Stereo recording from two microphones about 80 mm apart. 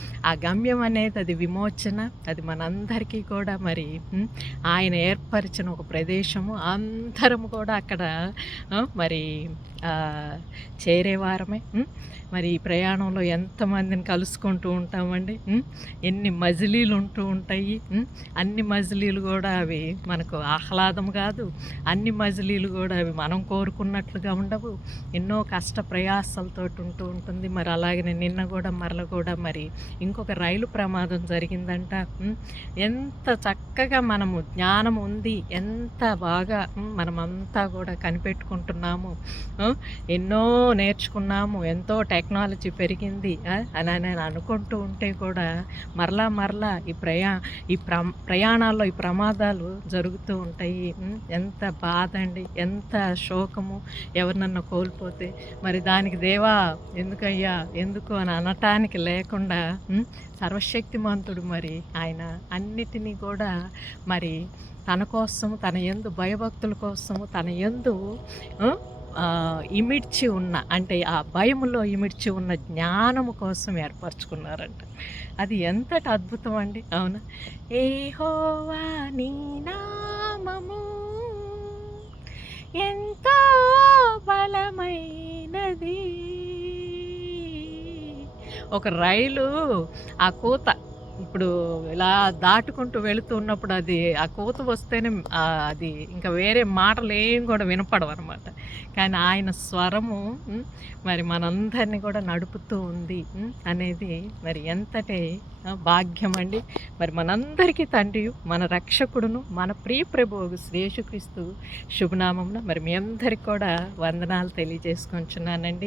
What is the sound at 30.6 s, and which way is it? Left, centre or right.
Speech, centre.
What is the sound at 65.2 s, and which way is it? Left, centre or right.
A woman's voice, left.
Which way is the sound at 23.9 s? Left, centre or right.
Left.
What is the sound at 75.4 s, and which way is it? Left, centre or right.
Speech, left.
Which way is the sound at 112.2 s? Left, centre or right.
Centre.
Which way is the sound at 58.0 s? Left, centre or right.
Centre.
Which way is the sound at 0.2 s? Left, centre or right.
Centre.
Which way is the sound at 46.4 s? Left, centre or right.
Left.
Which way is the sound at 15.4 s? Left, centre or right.
Left.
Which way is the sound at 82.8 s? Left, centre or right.
Centre.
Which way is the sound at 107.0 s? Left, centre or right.
Centre.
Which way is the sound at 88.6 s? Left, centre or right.
Centre.